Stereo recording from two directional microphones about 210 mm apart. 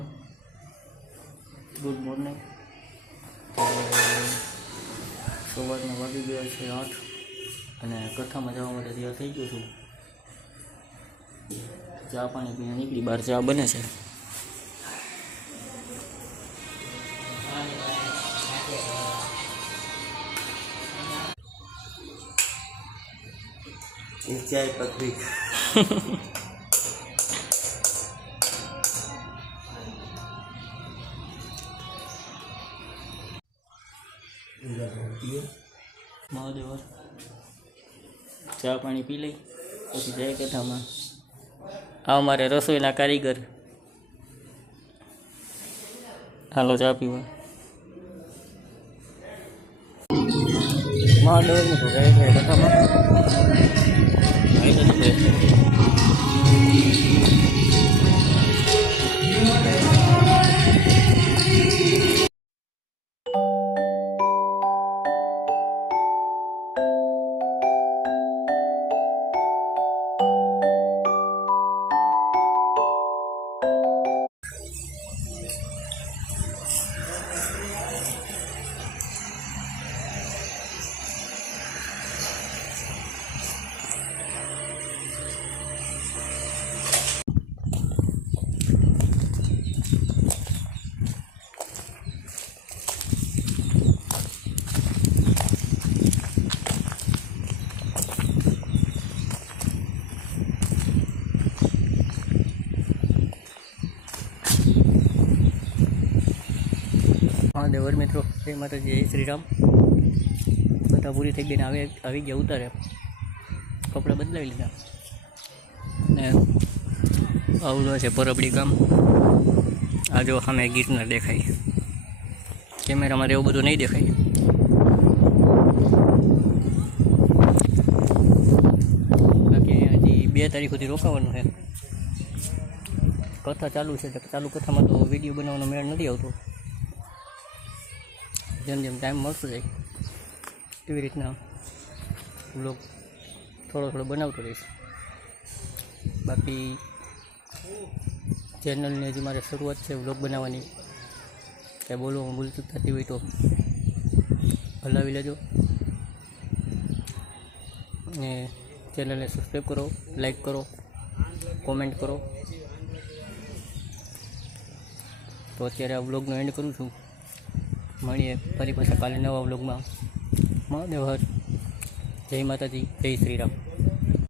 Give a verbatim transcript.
Good morning. સવારના વાગી ગયા છે આઠ અને કથામાં જવા માટે તૈયાર થઈ ગયો છું. ચા પાણી પીને નીકળી, બહાર ચા બને છે. ચાય પકવી મહાદેવ ચા પાણી પી લઈ પછી જાય કથામાં. આ અમારે રસોઈના કારીગર. હાલો ચા પીવા. મહાદેવ જાય છે કથામાં. હા દેવર મિત્રો, જય માતાજી, જય શ્રી રામ. બધા પૂરી થઈ ગઈને આવી આવી ગયા ઉતારે, કપડાં બદલાવી લીધા ને આવડો છે પરબડી ગામ. આ જો સામે ગિરનાર દેખાય. કેમેરામાં એવું બધું નહીં દેખાય. બાકી હજી બે તારીખ સુધી રોકાવાનું છે. કથા ચાલુ છે, ચાલુ કથામાં તો વિડીયો બનાવવાનો મેળ નથી આવતો. જેમ જેમ ટાઈમ મળતો જાય એવી રીતના વ્લોગ થોડો થોડો બનાવતો રહીશ. બાકી ચેનલની હજી મારે શરૂઆત છે વ્લોગ બનાવવાની. કે બોલવામાં ભૂલચૂક થતી હોય તો હલાવી લેજો ને ચેનલને સબસ્ક્રાઈબ કરો, લાઈક કરો, કોમેન્ટ કરો. તો અત્યારે આ વ્લોગનો એન્ડ કરું છું. મળીએ ફરી પાછા કાલે નવા વ્લોગમાં. મહાદેવ હર. જય માતાજી, જય શ્રી રામ.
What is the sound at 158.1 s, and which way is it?
Speech, 15° left (ahead or behind).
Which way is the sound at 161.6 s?
15° left (ahead or behind).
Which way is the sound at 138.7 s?
10° left (ahead or behind).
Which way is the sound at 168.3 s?
5° left (ahead or behind).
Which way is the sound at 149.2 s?
10° left (ahead or behind).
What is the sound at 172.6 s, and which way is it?
Speech, 50° left (ahead or behind).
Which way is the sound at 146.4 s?
55° left (ahead or behind).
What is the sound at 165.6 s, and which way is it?
Speech, 5° left (ahead or behind).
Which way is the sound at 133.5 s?
10° left (ahead or behind).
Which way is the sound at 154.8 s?
15° left (ahead or behind).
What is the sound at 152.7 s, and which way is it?
Speech, 10° left (ahead or behind).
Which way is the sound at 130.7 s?
Centre (ahead or behind).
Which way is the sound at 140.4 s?
5° left (ahead or behind).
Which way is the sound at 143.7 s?
15° left (ahead or behind).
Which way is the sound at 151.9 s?
15° left (ahead or behind).